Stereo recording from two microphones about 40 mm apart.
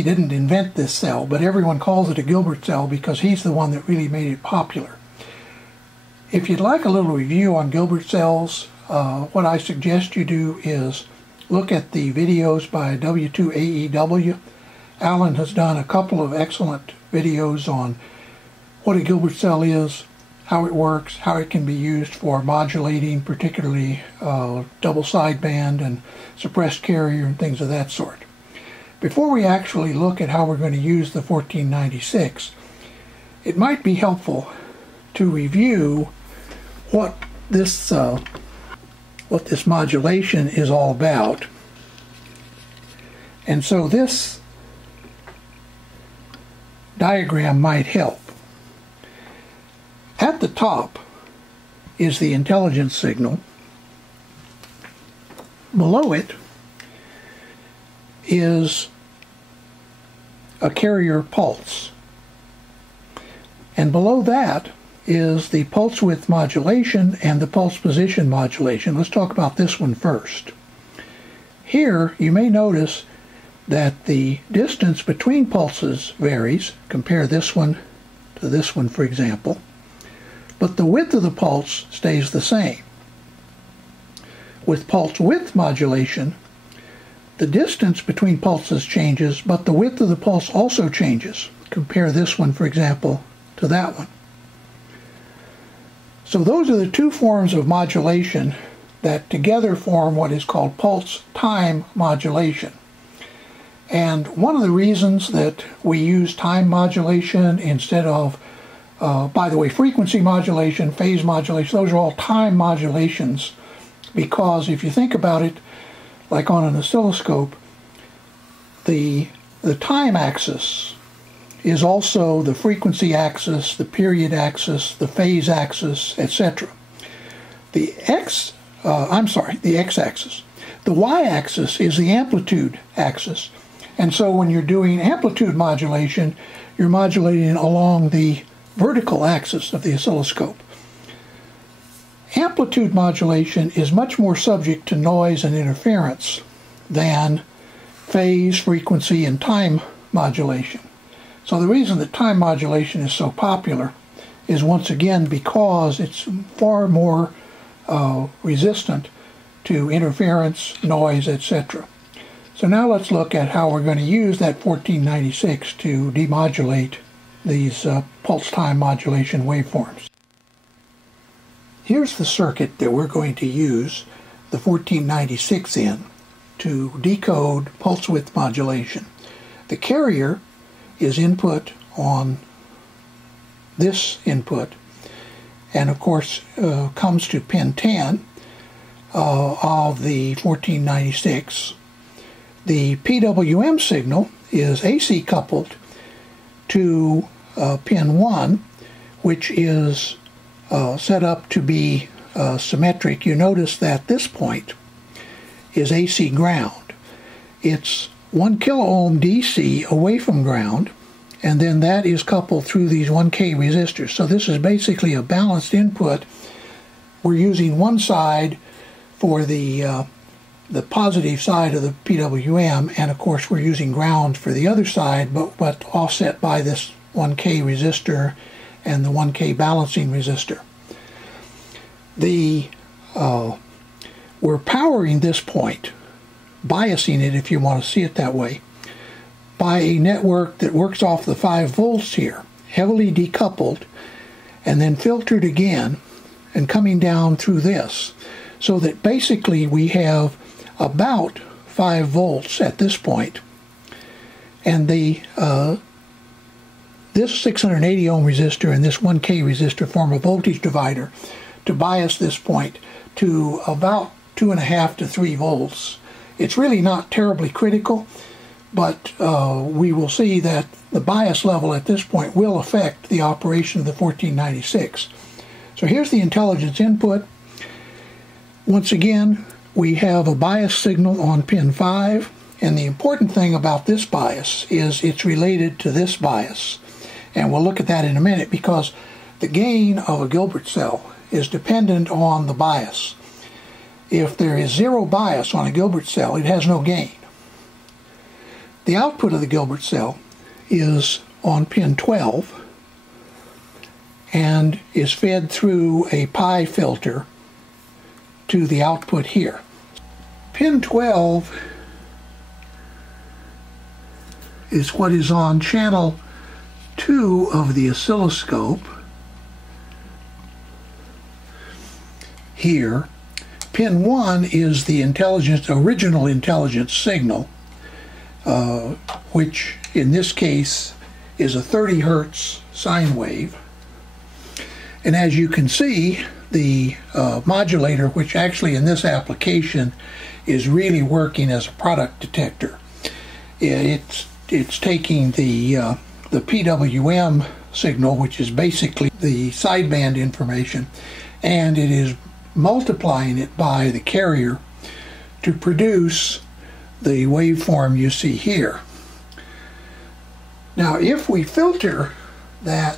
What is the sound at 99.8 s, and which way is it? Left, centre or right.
Speech, centre.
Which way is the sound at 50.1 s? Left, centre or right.
Centre.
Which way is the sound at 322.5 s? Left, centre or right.
Centre.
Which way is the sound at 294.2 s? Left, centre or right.
Centre.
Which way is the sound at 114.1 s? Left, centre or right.
Centre.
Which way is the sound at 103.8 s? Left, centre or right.
Centre.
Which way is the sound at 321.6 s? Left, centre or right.
Centre.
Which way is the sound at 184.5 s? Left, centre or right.
Centre.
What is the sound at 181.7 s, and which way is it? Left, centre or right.
Speech, centre.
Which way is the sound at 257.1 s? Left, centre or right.
Centre.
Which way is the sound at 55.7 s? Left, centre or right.
Centre.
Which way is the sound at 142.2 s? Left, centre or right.
Centre.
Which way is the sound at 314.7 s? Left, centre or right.
Centre.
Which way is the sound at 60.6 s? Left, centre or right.
Centre.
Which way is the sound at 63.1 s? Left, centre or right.
Centre.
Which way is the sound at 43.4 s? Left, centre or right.
Centre.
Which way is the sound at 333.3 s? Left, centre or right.
Centre.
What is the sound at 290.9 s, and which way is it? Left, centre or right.
Speech, centre.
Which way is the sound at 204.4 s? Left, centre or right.
Left.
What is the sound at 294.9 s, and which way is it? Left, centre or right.
Speech, centre.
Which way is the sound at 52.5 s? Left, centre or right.
Right.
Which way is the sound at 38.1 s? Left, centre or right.
Centre.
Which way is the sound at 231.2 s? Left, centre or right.
Centre.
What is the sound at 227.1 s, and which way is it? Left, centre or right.
Speech, centre.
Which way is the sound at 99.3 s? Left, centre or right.
Right.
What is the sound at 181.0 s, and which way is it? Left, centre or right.
Speech, centre.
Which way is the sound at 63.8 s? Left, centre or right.
Right.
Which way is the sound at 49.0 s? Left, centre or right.
Centre.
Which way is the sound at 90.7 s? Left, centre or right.
Right.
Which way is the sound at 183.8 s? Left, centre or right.
Centre.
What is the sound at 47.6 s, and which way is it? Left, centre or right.
Speech, right.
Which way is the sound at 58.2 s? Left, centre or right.
Centre.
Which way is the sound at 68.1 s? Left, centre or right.
Right.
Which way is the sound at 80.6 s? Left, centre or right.
Right.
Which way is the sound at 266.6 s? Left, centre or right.
Left.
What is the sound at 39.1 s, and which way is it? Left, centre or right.
Speech, centre.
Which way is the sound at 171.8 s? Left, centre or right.
Centre.